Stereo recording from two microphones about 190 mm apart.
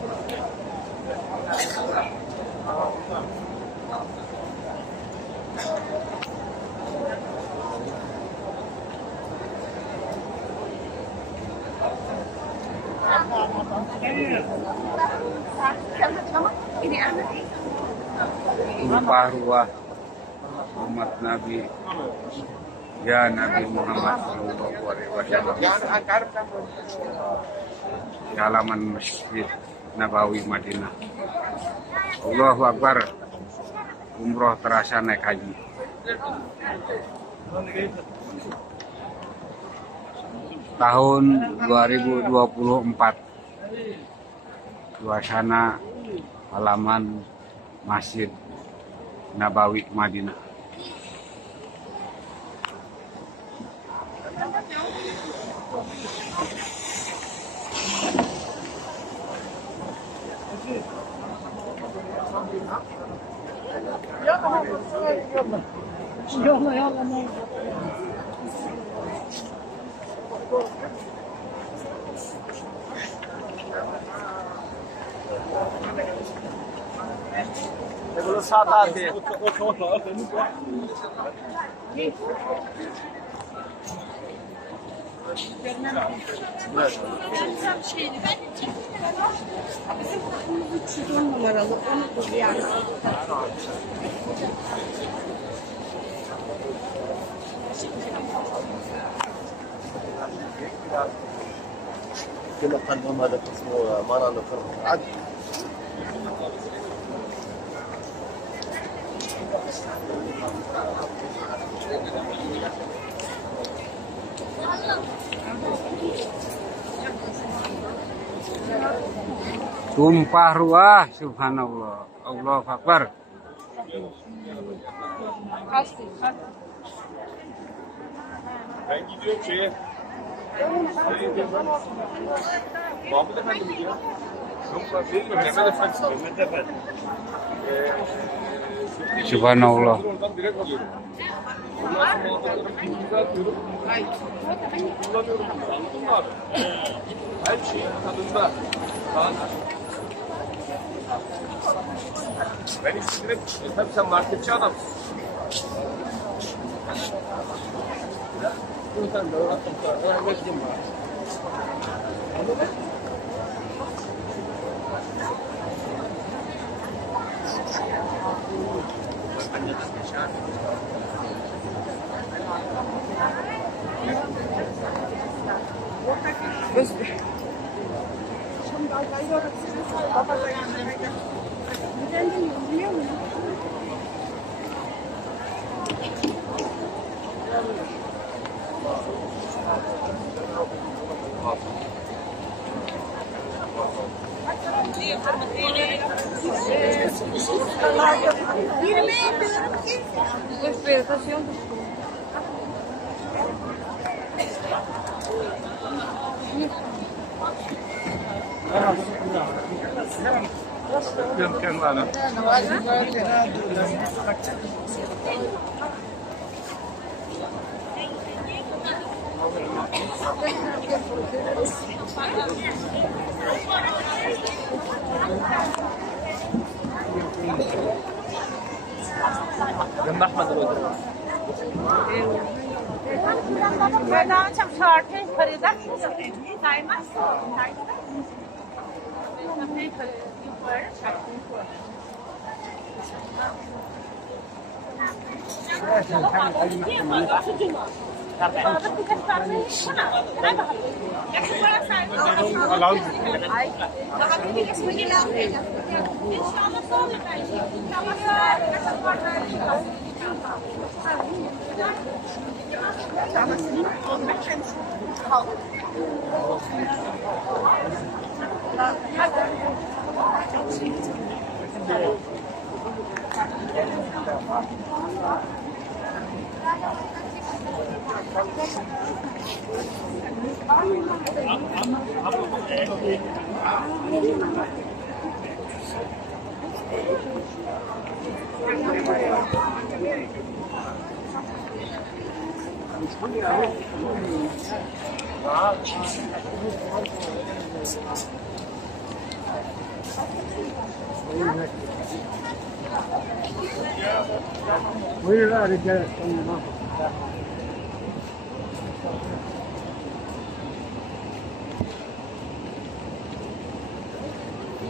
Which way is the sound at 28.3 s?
5° right (ahead or behind).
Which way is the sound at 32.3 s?
5° right (ahead or behind).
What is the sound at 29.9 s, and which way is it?
A man's voice, 5° right (ahead or behind).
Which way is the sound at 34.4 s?
5° right (ahead or behind).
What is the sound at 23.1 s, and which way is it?
A man's voice, 10° right (ahead or behind).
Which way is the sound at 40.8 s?
10° right (ahead or behind).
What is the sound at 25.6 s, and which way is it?
Speech, 30° right (ahead or behind).